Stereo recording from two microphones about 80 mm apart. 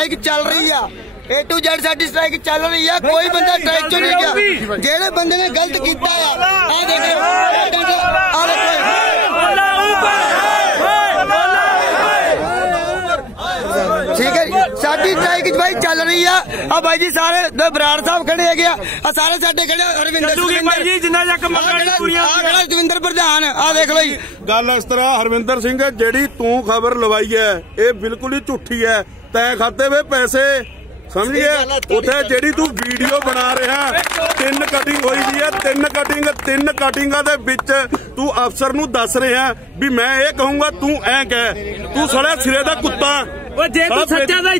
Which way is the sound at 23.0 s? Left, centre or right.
Left.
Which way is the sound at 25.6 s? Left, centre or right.
Right.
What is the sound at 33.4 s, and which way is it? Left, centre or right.
A man's voice, right.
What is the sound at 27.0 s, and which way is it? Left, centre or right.
Speech, right.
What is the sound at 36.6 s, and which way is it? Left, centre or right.
Speech, right.